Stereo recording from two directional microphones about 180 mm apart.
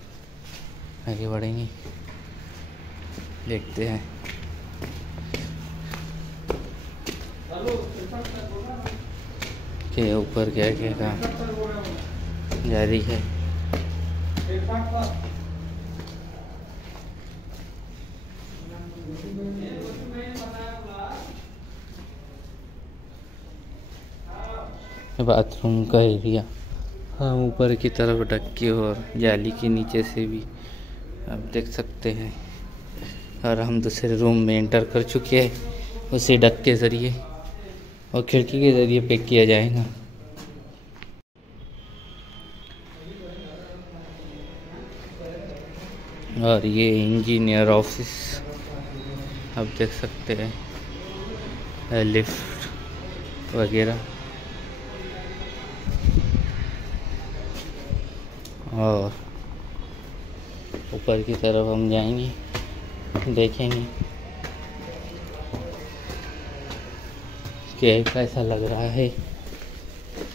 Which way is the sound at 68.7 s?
45° left (ahead or behind).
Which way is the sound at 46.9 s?
35° left (ahead or behind).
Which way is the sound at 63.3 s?
35° left (ahead or behind).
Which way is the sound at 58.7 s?
5° left (ahead or behind).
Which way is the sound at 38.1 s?
35° left (ahead or behind).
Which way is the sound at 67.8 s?
30° left (ahead or behind).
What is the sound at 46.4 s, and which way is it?
Speech, 30° left (ahead or behind).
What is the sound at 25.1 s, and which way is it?
A man's voice, 30° left (ahead or behind).